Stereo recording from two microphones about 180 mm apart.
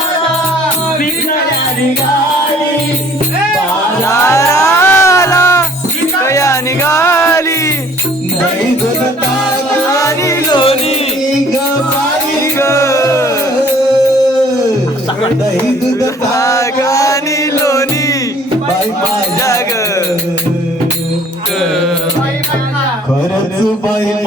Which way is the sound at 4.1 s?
15° left (ahead or behind).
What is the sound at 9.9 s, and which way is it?
Music, 20° left (ahead or behind).